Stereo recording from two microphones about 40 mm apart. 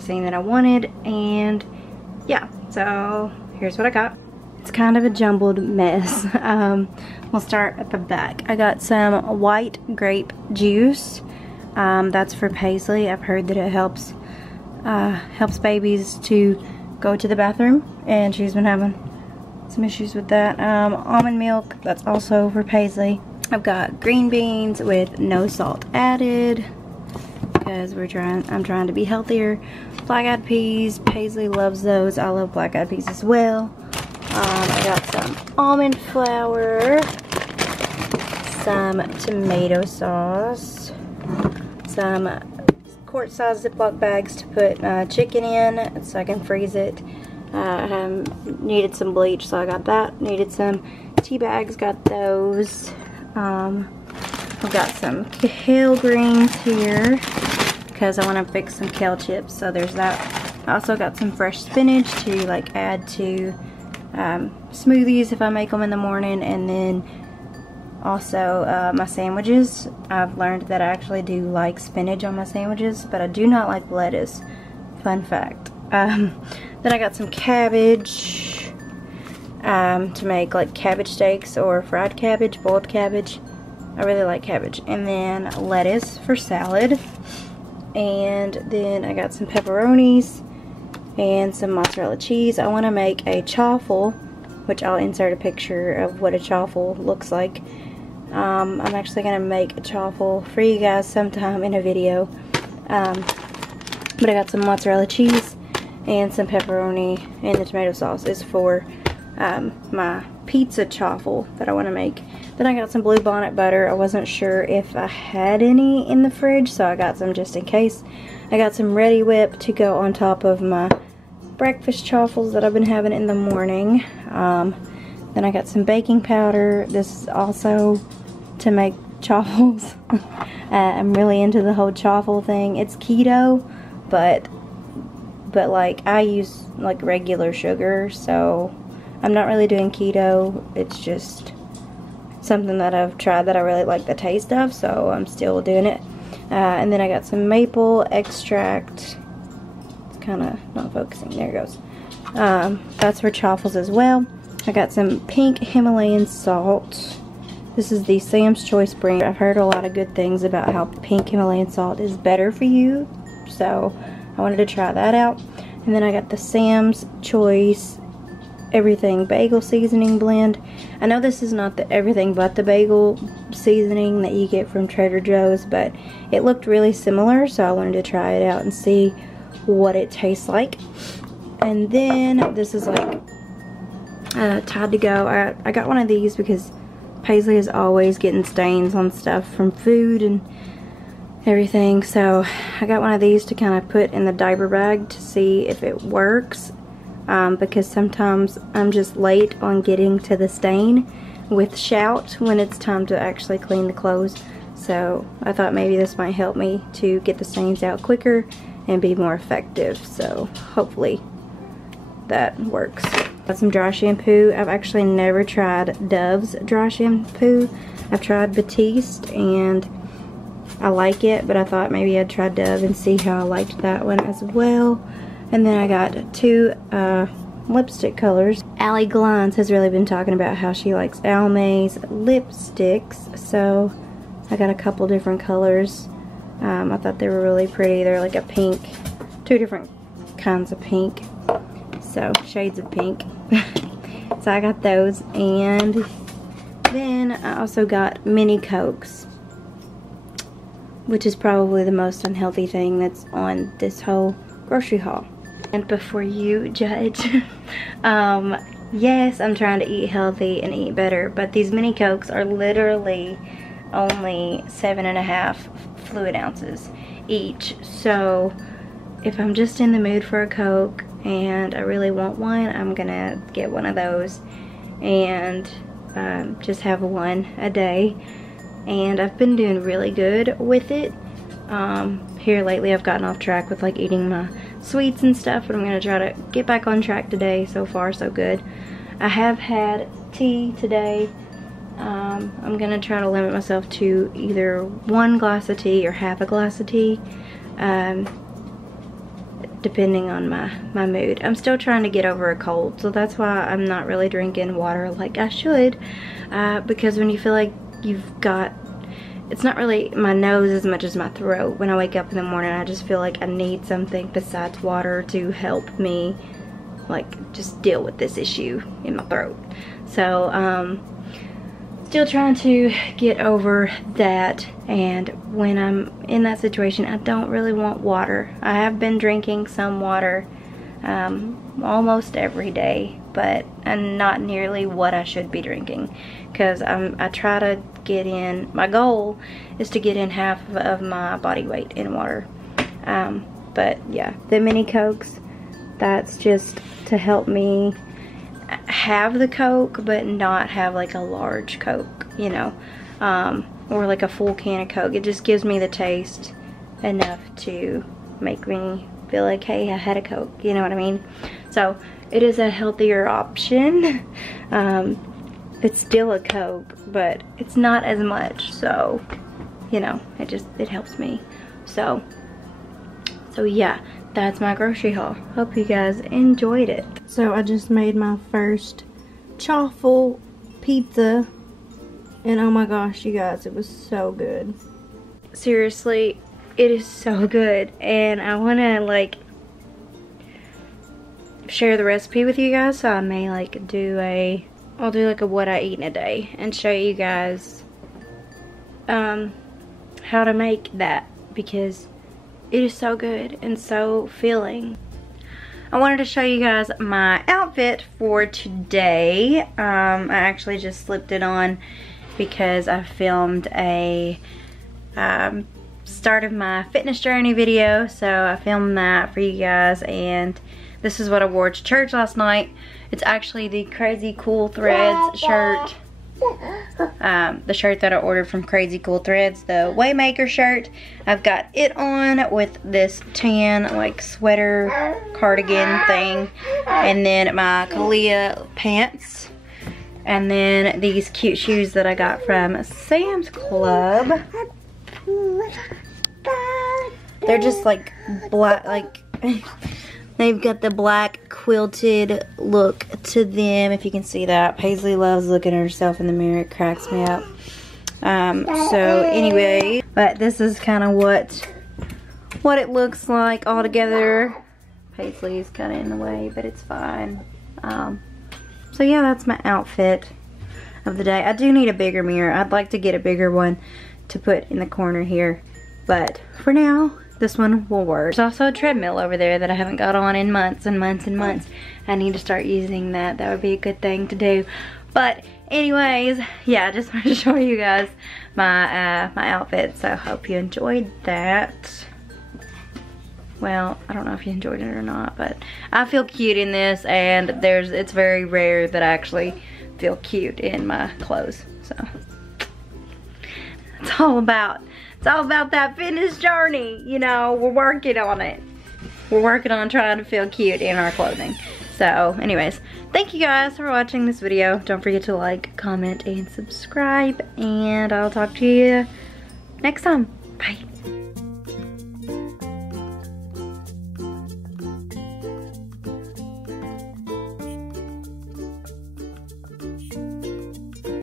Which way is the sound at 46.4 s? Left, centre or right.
Centre.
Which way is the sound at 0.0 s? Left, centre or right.
Centre.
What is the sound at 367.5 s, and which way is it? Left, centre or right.
Speech, centre.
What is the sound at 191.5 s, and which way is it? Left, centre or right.
A woman's voice, centre.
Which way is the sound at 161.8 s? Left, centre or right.
Centre.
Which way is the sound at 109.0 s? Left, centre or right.
Left.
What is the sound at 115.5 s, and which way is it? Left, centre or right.
A woman's voice, centre.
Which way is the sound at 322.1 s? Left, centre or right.
Centre.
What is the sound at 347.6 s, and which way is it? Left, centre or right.
Speech, left.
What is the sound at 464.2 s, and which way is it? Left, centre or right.
Speech, centre.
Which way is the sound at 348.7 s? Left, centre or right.
Centre.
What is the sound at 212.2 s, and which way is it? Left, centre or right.
Speech, centre.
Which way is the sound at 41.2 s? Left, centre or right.
Centre.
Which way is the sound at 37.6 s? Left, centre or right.
Centre.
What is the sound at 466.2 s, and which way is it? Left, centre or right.
Speech, centre.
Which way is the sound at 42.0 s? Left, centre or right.
Centre.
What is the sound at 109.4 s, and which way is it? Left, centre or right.
Speech, centre.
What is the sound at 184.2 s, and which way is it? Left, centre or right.
Speech, centre.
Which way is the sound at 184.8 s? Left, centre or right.
Centre.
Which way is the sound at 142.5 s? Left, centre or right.
Centre.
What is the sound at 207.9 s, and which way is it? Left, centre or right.
Speech, centre.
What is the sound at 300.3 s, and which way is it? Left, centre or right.
A woman's voice, centre.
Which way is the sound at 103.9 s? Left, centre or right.
Centre.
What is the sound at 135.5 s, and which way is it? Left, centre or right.
A woman's voice, centre.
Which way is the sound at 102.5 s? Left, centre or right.
Centre.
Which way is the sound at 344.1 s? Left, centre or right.
Centre.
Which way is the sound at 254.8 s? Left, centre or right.
Centre.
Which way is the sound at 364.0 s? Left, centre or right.
Left.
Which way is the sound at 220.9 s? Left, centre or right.
Centre.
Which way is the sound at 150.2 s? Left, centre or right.
Centre.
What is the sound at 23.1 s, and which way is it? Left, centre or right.
Speech, centre.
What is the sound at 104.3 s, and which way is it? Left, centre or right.
Speech, centre.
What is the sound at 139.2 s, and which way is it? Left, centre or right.
A woman's voice, centre.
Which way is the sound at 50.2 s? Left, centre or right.
Centre.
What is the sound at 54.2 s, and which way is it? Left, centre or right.
Speech, centre.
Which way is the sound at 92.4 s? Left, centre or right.
Centre.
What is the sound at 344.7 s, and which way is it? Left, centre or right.
A woman's voice, left.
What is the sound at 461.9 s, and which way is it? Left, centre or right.
Speech, centre.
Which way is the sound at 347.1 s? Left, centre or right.
Left.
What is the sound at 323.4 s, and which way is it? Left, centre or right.
A woman's voice, centre.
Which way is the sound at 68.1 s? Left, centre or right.
Centre.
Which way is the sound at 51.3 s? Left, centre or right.
Centre.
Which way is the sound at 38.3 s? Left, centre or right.
Centre.